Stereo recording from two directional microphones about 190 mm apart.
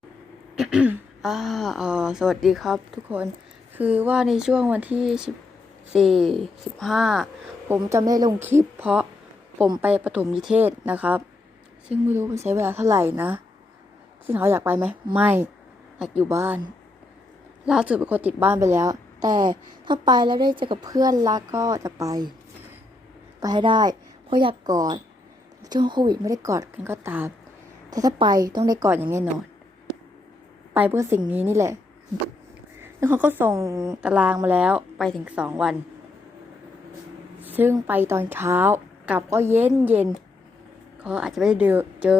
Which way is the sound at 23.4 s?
25° right (ahead or behind).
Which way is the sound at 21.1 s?
20° right (ahead or behind).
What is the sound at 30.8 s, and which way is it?
A woman's voice, 10° right (ahead or behind).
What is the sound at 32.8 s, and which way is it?
A woman's voice, 10° right (ahead or behind).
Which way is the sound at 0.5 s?
5° right (ahead or behind).